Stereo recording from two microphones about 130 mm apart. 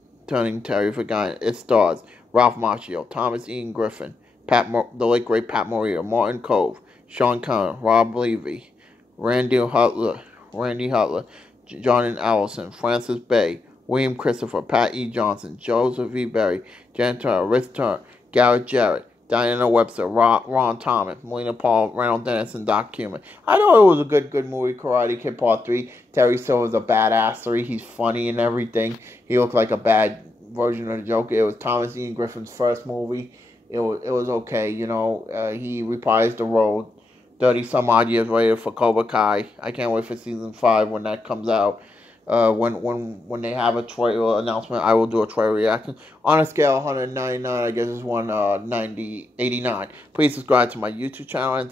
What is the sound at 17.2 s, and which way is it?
Speech, 10° right (ahead or behind).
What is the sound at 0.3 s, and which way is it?
Speech, 5° right (ahead or behind).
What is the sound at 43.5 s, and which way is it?
Speech, 5° right (ahead or behind).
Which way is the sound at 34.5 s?
20° right (ahead or behind).